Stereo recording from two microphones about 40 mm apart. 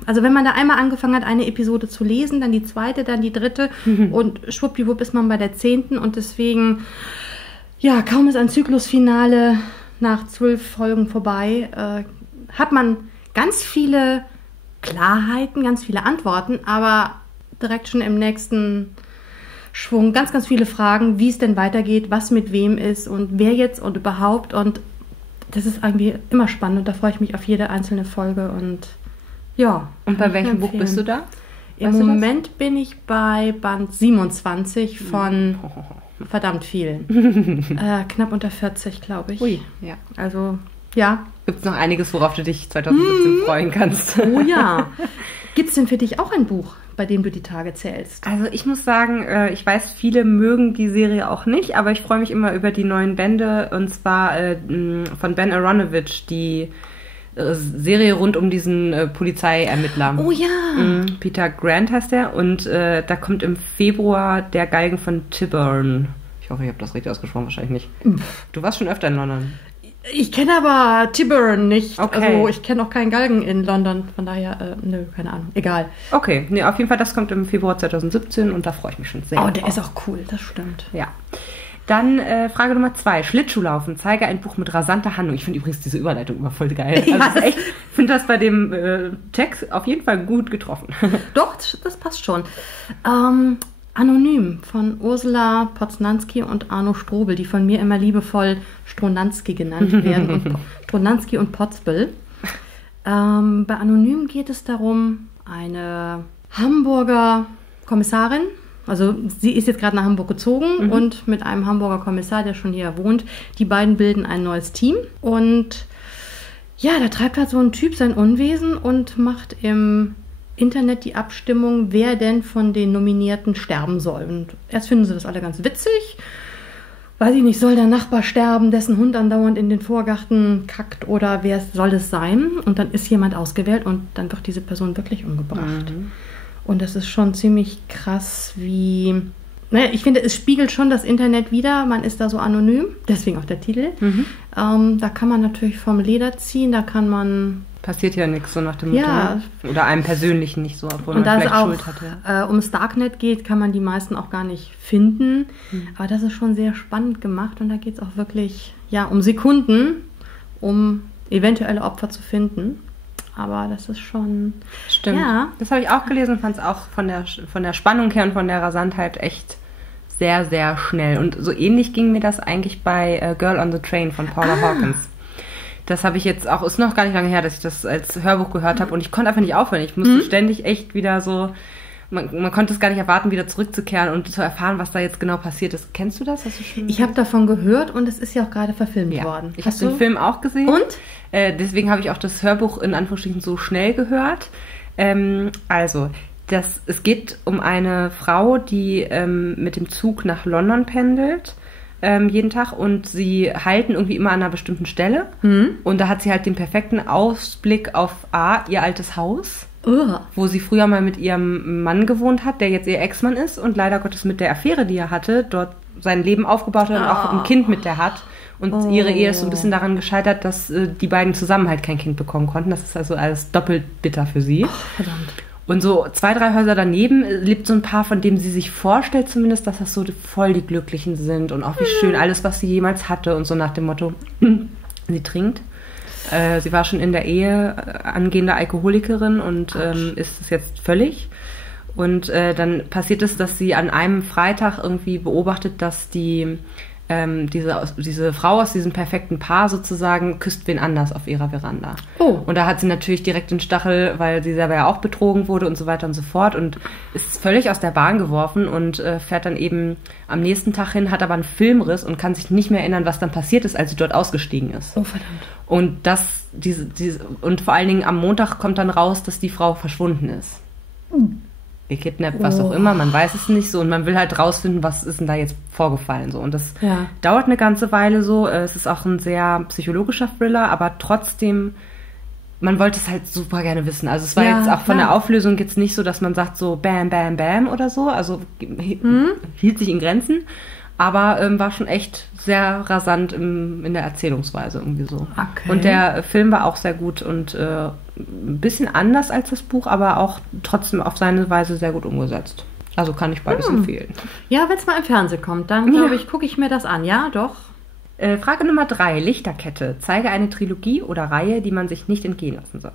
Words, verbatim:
Also wenn man da einmal angefangen hat, eine Episode zu lesen, dann die zweite, dann die dritte mhm. und schwuppdiwupp ist man bei der zehnten und deswegen, ja, kaum ist ein Zyklusfinale nach zwölf Folgen vorbei, äh, hat man ganz viele Klarheiten, ganz viele Antworten, aber direkt schon im nächsten Schwung ganz, ganz viele Fragen, wie es denn weitergeht, was mit wem ist und wer jetzt und überhaupt und das ist irgendwie immer spannend und da freue ich mich auf jede einzelne Folge und ja. Und bei welchem Buch bist du da? Im Moment bin ich bei Band siebenundzwanzig von verdammt vielen. äh, knapp unter vierzig, glaube ich. Ui, ja. Also, ja. Gibt es noch einiges, worauf du dich zwanzig siebzehn hm. freuen kannst? Oh ja. Gibt es denn für dich auch ein Buch, bei dem du die Tage zählst? Also ich muss sagen, ich weiß, viele mögen die Serie auch nicht, aber ich freue mich immer über die neuen Bände und zwar von Ben Aronovich, die Serie rund um diesen äh, Polizeiermittler. Oh ja! Mhm, Peter Grant heißt der und äh, da kommt im Februar der Galgen von Tyburn. Ich hoffe, ich habe das richtig ausgesprochen, wahrscheinlich nicht. Du warst schon öfter in London. Ich kenne aber Tyburn nicht. Okay. Also ich kenne auch keinen Galgen in London, von daher, äh, nö, keine Ahnung. Egal. Okay, nee, auf jeden Fall, das kommt im Februar zwanzig siebzehn und da freue ich mich schon sehr. Oh, der drauf. Ist auch cool, das stimmt. Ja. Dann äh, Frage Nummer zwei. Schlittschuhlaufen. Zeige ein Buch mit rasanter Handlung. Ich finde übrigens diese Überleitung immer voll geil. Ja, also ich finde das bei dem äh, Text auf jeden Fall gut getroffen. Doch, das passt schon. Ähm, Anonym von Ursula Poznanski und Arno Strobel, die von mir immer liebevoll Stronanski genannt werden. und Stronanski und Potzbel. Ähm, bei Anonym geht es darum, eine Hamburger Kommissarin, also sie ist jetzt gerade nach Hamburg gezogen mhm. und mit einem Hamburger Kommissar, der schon hier wohnt, die beiden bilden ein neues Team. Und ja, da treibt halt so ein Typ sein Unwesen und macht im Internet die Abstimmung, wer denn von den Nominierten sterben soll. Und erst finden sie das alle ganz witzig. Weiß ich nicht, soll der Nachbar sterben, dessen Hund andauernd in den Vorgarten kackt oder wer soll es sein? Und dann ist jemand ausgewählt und dann wird diese Person wirklich umgebracht. Mhm. Und das ist schon ziemlich krass, wie... Naja, ich finde, es spiegelt schon das Internet wider. Man ist da so anonym, deswegen auch der Titel. Mhm. Ähm, da kann man natürlich vom Leder ziehen, da kann man... Passiert ja nichts, so nach dem Motto. Ja. Oder einem persönlichen nicht so, obwohl man vielleicht auch, Schuld hat. Ja. Äh, um das Darknet geht, kann man die meisten auch gar nicht finden. Mhm. Aber das ist schon sehr spannend gemacht und da geht es auch wirklich ja, um Sekunden. um eventuelle Opfer zu finden. Aber das ist schon... Stimmt. Ja. Das habe ich auch gelesen und fand es auch von der, von der Spannung her und von der Rasantheit echt sehr, sehr schnell. Und so ähnlich ging mir das eigentlich bei äh, Girl on the Train von Paula ah. Hawkins. Das habe ich jetzt auch, ist noch gar nicht lange her, dass ich das als Hörbuch gehört habe. Und ich konnte einfach nicht aufhören. Ich musste mhm. ständig echt wieder so... Man, man konnte es gar nicht erwarten, wieder zurückzukehren und zu erfahren, was da jetzt genau passiert ist. Kennst du das? Hast du schon ich habe davon gehört und es ist ja auch gerade verfilmt ja. worden. Ich habe den Film auch gesehen. Und? Äh, deswegen habe ich auch das Hörbuch in Anführungsstrichen so schnell gehört. Ähm, also, das, es geht um eine Frau, die ähm, mit dem Zug nach London pendelt. Ähm, jeden Tag und sie halten irgendwie immer an einer bestimmten Stelle. Mhm. Und da hat sie halt den perfekten Ausblick auf A, ihr altes Haus. Uh. Wo sie früher mal mit ihrem Mann gewohnt hat, der jetzt ihr Ex-Mann ist und leider Gottes mit der Affäre, die er hatte, dort sein Leben aufgebaut hat und oh. auch ein Kind mit der hat. Und oh. ihre Ehe ist so ein bisschen daran gescheitert, dass äh, die beiden zusammen halt kein Kind bekommen konnten. Das ist also alles doppelt bitter für sie. Oh, verdammt. Und so zwei, drei Häuser daneben lebt so ein Paar, von dem sie sich vorstellt zumindest, dass das so voll die Glücklichen sind und auch wie schön alles, was sie jemals hatte und so nach dem Motto, sie trinkt. Äh, sie war schon in der Ehe äh, angehende Alkoholikerin und ähm, ist es jetzt völlig. Und äh, dann passiert es, dass sie an einem Freitag irgendwie beobachtet, dass die ähm, diese, diese Frau aus diesem perfekten Paar sozusagen küsst wen anders auf ihrer Veranda. Oh. Und da hat sie natürlich direkt den Stachel, weil sie selber ja auch betrogen wurde und so weiter und so fort und ist völlig aus der Bahn geworfen und äh, fährt dann eben am nächsten Tag hin, hat aber einen Filmriss und kann sich nicht mehr erinnern, was dann passiert ist, als sie dort ausgestiegen ist. Oh, verdammt. Und das, diese, diese, und vor allen Dingen am Montag kommt dann raus, dass die Frau verschwunden ist. Mhm. Gekidnappt, was oh. auch immer, man weiß es nicht so und man will halt rausfinden, was ist denn da jetzt vorgefallen so und das ja. dauert eine ganze Weile so, es ist auch ein sehr psychologischer Thriller, aber trotzdem, man wollte es halt super gerne wissen, also es war ja, jetzt auch von klar. der Auflösung jetzt nicht so, dass man sagt so bam, bam, bam oder so, also hm? hielt sich in Grenzen, aber ähm, war schon echt sehr rasant im, in der Erzählungsweise irgendwie so. Okay. Und der Film war auch sehr gut und äh, ein bisschen anders als das Buch, aber auch trotzdem auf seine Weise sehr gut umgesetzt. Also kann ich beides hm. empfehlen. Ja, wenn es mal im Fernsehen kommt, dann glaube ja. ich, gucke ich mir das an. Ja, doch. Äh, Frage Nummer drei, Lichterkette. Zeige eine Trilogie oder Reihe, die man sich nicht entgehen lassen soll.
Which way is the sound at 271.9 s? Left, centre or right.
Right.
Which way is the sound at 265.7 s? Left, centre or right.
Right.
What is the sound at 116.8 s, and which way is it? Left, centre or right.
Speech, left.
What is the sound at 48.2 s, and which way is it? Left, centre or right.
Speech, right.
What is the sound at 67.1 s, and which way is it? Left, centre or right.
Speech, right.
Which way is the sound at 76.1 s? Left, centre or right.
Right.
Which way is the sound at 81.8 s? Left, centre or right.
Right.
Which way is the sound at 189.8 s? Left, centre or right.
Right.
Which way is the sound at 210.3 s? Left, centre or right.
Right.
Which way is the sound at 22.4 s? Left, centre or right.
Centre.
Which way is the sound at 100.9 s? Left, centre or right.
Left.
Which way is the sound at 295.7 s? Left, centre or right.
Right.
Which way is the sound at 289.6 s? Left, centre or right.
Right.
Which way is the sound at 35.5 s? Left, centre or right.
Right.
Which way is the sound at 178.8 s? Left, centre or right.
Right.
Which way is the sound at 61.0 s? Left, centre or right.
Right.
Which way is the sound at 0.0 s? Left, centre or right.
Centre.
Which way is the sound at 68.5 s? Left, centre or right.
Right.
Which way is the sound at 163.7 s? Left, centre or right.
Left.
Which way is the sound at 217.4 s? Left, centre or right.
Right.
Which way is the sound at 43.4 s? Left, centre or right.
Right.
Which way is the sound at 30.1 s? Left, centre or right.
Right.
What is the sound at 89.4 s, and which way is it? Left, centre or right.
Speech, right.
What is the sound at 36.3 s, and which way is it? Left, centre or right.
Speech, left.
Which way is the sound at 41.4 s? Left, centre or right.
Right.